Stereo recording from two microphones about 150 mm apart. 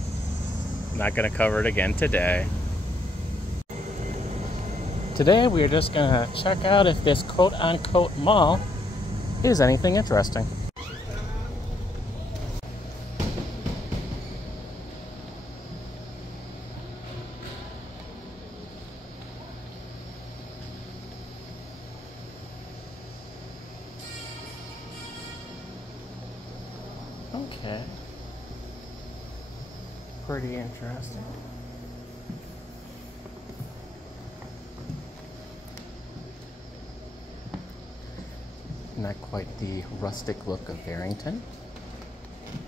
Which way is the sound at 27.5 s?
35° left (ahead or behind).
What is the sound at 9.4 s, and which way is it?
Speech, 20° left (ahead or behind).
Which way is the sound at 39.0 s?
20° left (ahead or behind).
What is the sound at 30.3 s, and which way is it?
Speech, 15° left (ahead or behind).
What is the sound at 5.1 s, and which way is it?
Speech, 30° left (ahead or behind).